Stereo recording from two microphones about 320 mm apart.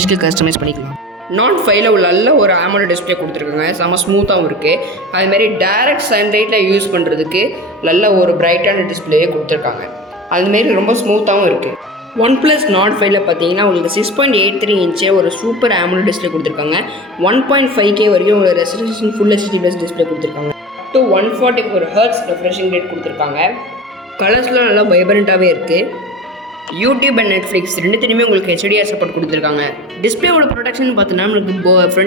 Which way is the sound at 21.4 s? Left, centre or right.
Centre.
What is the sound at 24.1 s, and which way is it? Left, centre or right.
Speech, right.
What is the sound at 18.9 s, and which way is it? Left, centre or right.
Speech, centre.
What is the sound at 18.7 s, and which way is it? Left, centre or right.
Speech, centre.